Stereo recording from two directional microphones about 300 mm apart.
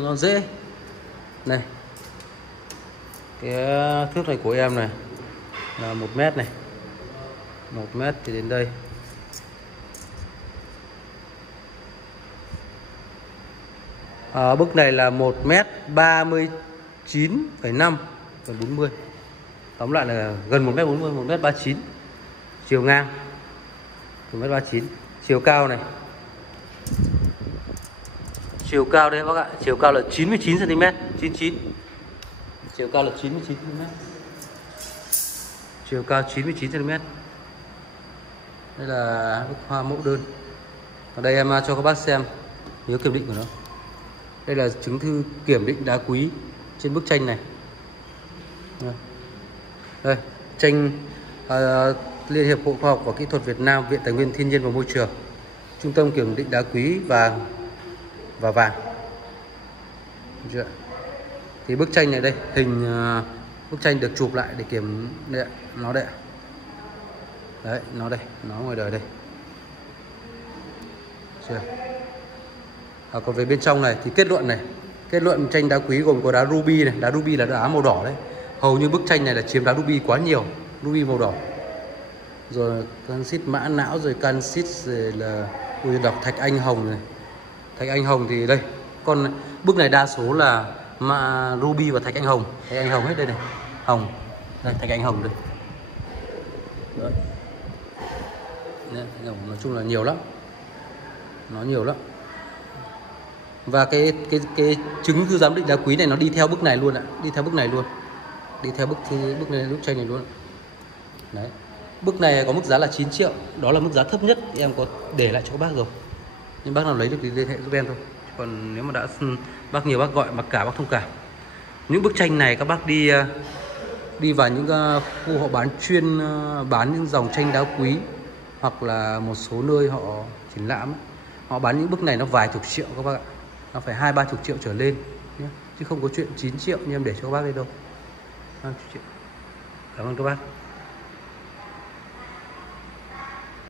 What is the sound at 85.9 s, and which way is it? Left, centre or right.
A man's voice, centre.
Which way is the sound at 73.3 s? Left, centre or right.
Centre.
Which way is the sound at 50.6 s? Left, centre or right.
Centre.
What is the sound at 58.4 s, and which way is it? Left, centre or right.
A man's voice, centre.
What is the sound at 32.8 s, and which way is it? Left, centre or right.
Speech, centre.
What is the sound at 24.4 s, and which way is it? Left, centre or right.
Speech, centre.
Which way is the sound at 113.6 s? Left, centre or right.
Right.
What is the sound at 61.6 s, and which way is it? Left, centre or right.
A man's voice, centre.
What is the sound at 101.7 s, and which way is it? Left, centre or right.
A man's voice, centre.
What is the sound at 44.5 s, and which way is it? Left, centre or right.
A man's voice, centre.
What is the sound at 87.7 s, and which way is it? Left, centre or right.
A man's voice, centre.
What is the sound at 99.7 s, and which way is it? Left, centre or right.
A man's voice, centre.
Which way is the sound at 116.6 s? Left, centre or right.
Centre.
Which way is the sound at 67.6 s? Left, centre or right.
Centre.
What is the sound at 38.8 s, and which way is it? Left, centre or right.
A man's voice, centre.